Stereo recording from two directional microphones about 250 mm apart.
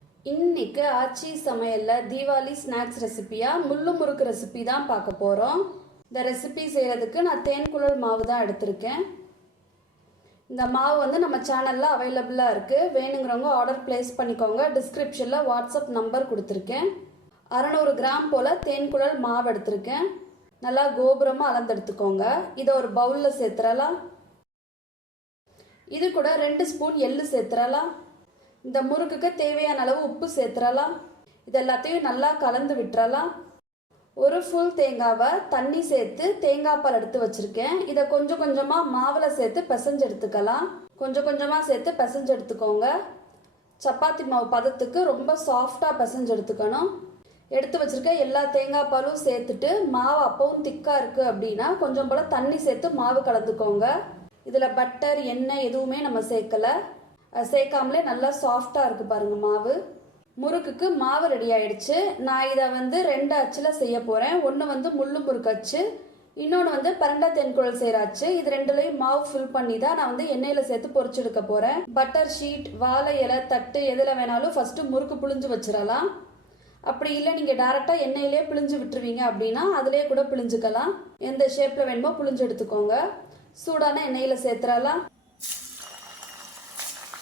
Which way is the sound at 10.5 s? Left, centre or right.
Centre.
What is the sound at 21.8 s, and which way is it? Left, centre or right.
A woman's voice, centre.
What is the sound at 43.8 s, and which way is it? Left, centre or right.
A woman's voice, centre.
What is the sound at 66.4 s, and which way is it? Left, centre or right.
A woman's voice, centre.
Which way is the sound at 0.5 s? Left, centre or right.
Centre.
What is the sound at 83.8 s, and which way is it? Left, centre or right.
A woman's voice, centre.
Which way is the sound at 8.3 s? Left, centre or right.
Centre.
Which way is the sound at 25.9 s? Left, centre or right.
Centre.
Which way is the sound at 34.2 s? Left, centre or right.
Centre.